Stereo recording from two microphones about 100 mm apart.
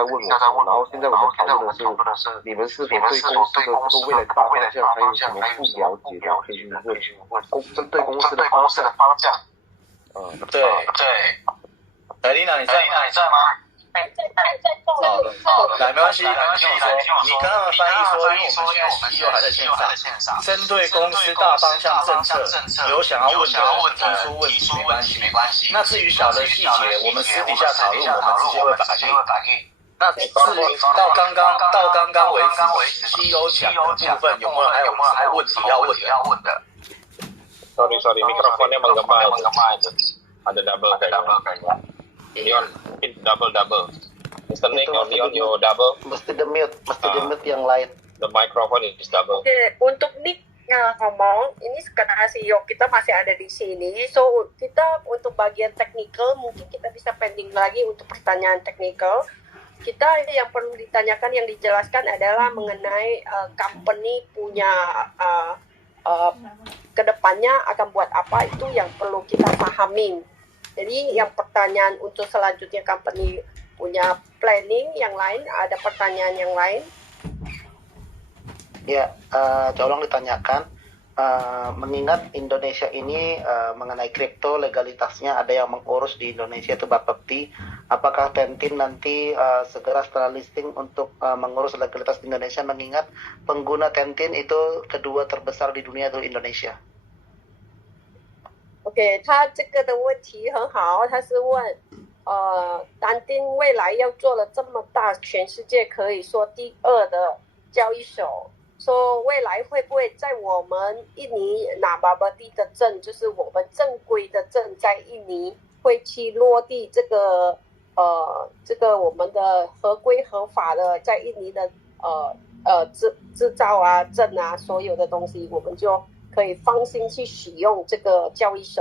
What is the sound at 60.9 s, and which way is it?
A woman's voice, 45° right (ahead or behind).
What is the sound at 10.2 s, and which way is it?
Speech, 40° right (ahead or behind).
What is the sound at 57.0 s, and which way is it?
A woman's voice, 45° right (ahead or behind).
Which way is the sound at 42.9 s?
20° left (ahead or behind).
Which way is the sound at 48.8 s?
45° right (ahead or behind).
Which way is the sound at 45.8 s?
25° right (ahead or behind).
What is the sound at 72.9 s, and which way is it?
Speech, 45° right (ahead or behind).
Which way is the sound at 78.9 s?
45° right (ahead or behind).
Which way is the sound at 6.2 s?
50° right (ahead or behind).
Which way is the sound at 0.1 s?
35° right (ahead or behind).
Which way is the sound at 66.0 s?
35° right (ahead or behind).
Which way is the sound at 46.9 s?
35° right (ahead or behind).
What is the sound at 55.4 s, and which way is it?
A woman's voice, 50° right (ahead or behind).